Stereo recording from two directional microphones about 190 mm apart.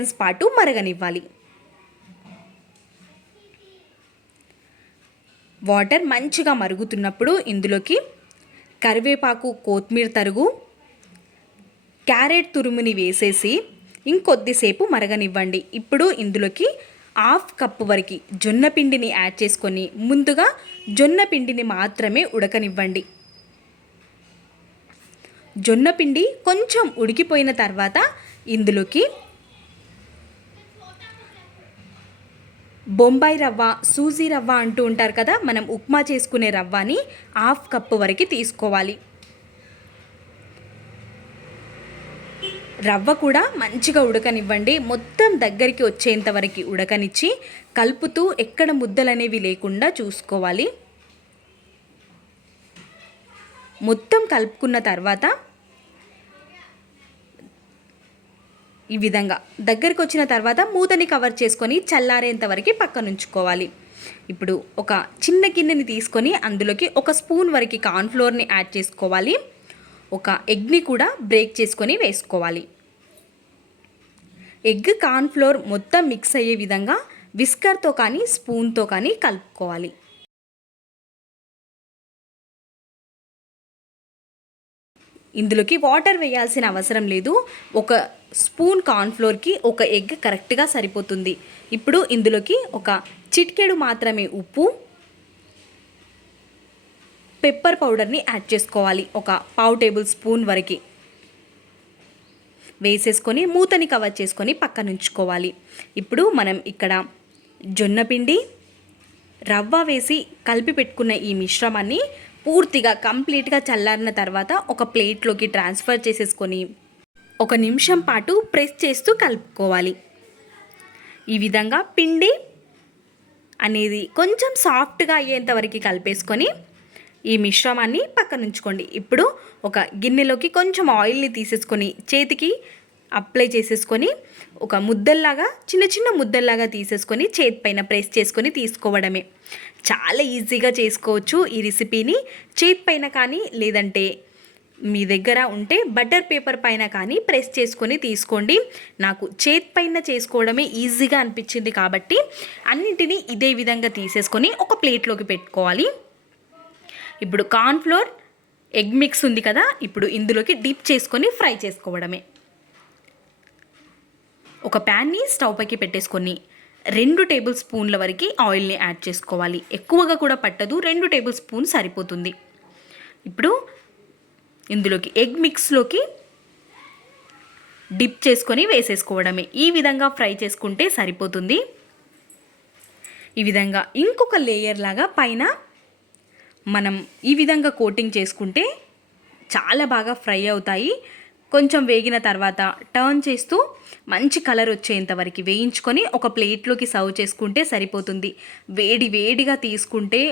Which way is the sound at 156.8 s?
5° left (ahead or behind).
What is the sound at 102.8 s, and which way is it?
Speech, 15° left (ahead or behind).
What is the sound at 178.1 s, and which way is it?
A woman's voice, 10° left (ahead or behind).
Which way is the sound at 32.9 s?
20° left (ahead or behind).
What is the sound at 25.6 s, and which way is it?
Speech, 20° left (ahead or behind).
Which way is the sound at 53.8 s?
20° left (ahead or behind).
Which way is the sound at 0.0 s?
15° left (ahead or behind).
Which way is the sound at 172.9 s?
5° left (ahead or behind).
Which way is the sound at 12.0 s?
15° left (ahead or behind).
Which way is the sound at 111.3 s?
15° left (ahead or behind).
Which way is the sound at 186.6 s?
15° left (ahead or behind).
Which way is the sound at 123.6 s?
10° left (ahead or behind).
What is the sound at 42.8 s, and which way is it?
A woman's voice, 15° left (ahead or behind).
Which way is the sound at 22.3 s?
20° left (ahead or behind).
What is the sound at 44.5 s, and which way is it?
A woman's voice, 15° left (ahead or behind).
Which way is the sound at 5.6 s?
20° left (ahead or behind).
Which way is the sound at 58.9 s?
15° left (ahead or behind).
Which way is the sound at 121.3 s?
10° left (ahead or behind).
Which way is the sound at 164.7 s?
15° left (ahead or behind).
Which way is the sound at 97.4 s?
15° left (ahead or behind).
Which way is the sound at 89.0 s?
20° left (ahead or behind).